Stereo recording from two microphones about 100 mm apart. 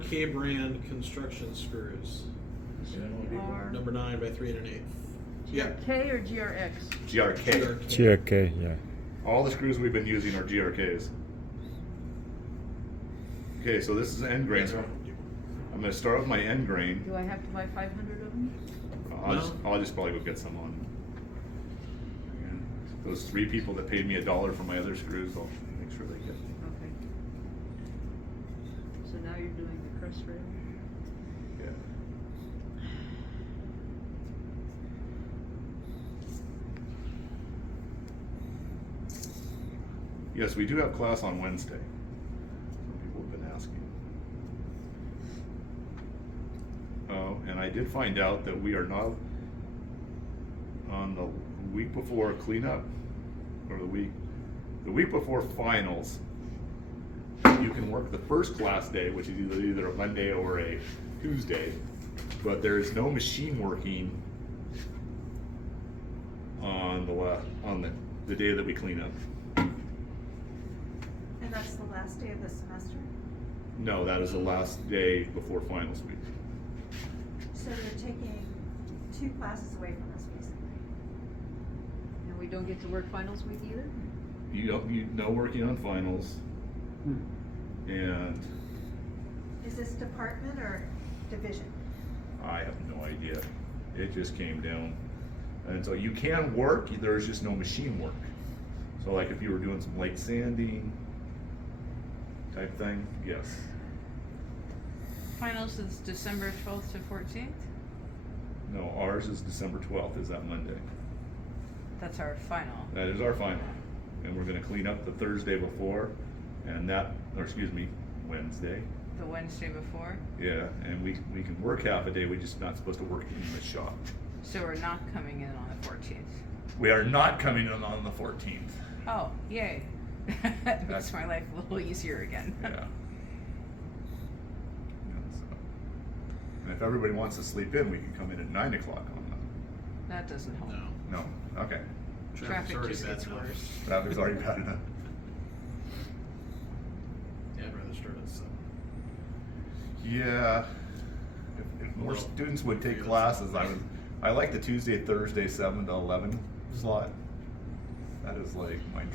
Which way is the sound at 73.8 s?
50° right (ahead or behind).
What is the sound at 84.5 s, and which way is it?
A man's voice, 45° right (ahead or behind).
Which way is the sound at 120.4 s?
40° right (ahead or behind).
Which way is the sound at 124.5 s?
10° left (ahead or behind).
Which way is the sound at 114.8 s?
40° right (ahead or behind).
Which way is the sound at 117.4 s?
35° right (ahead or behind).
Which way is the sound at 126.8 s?
45° right (ahead or behind).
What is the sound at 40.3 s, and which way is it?
Speech, 50° right (ahead or behind).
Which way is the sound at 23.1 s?
50° right (ahead or behind).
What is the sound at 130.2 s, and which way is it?
Speech, 5° left (ahead or behind).